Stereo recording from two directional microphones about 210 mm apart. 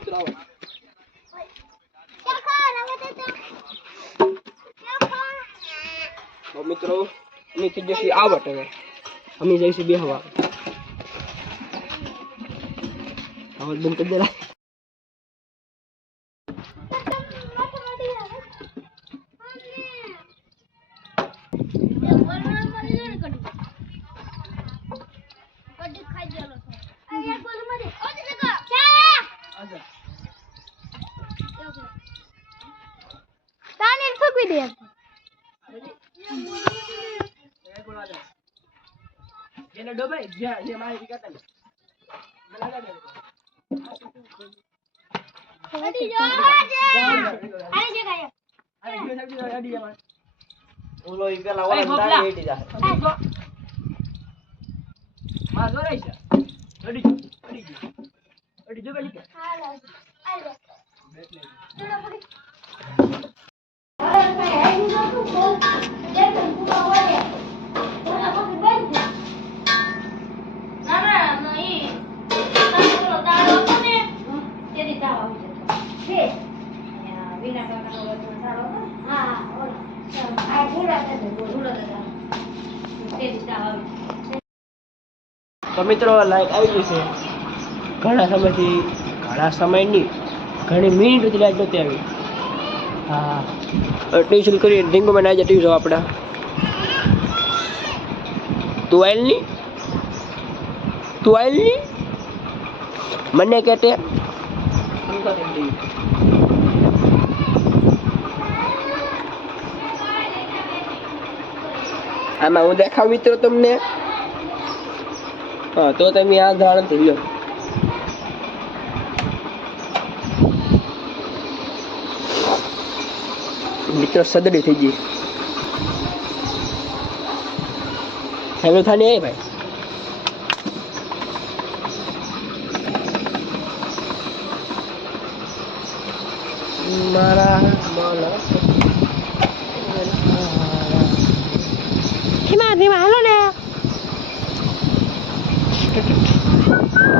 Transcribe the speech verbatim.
चलाओ क्या खा रहा बता क्या खा तो मित्रों અમે થી જશે આવટ હવે અમે જઈશું બેહવા આવાજ બંધ કરી દેલા Jangan doa baik, dia dia main dikatakan. Belajar dia. Adi jauh aja. Ada juga ya. Ada juga juga ada dia mas. Ulo ikan lawan anda ini dah. Mas orang itu. Adi, adi, adi juga ni. Ada, ada. Sudah pergi. Orang saya ini tu pun dia tentu awal ya. Orang apa dibantu? Vina kakak orang tua tahu kan? Ah, orang. Saya pula ada, pula ada. Mesti tahu. તો મિત્રો like આવી ગઈ છે ઘણા સમયથી ઘણા સમયની ઘણી મિનિટથી લાઈક નહોતી આવી. હા ટ્યુશન કરી ડીંગોમાં ના જતી જો આપણા તું આવેલની તું આવેલની મને કહેતે આમાં હું દેખાવ મિત્રો તમને. હા તો તમે આ ધારણ થઈ લો. મિત્રો સદડી થઈ ગઈ ફેમિલી થાની આવી ભાઈ. મારા મારા ધીમા ધીમા હાલો ને.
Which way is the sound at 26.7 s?
Centre (ahead or behind).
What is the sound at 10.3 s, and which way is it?
Dishes, 45° right (ahead or behind).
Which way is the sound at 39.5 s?
5° right (ahead or behind).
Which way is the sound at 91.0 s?
Centre (ahead or behind).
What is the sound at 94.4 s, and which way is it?
Speech, 10° right (ahead or behind).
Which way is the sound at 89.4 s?
5° left (ahead or behind).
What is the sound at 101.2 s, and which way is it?
Speech, centre (ahead or behind).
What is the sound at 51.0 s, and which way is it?
Speech, 5° right (ahead or behind).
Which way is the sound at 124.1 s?
10° left (ahead or behind).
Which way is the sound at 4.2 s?
15° right (ahead or behind).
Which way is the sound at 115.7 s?
25° left (ahead or behind).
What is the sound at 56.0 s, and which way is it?
Drip, 10° left (ahead or behind).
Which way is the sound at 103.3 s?
10° left (ahead or behind).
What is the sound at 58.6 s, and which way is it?
Speech, centre (ahead or behind).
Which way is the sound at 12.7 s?
25° right (ahead or behind).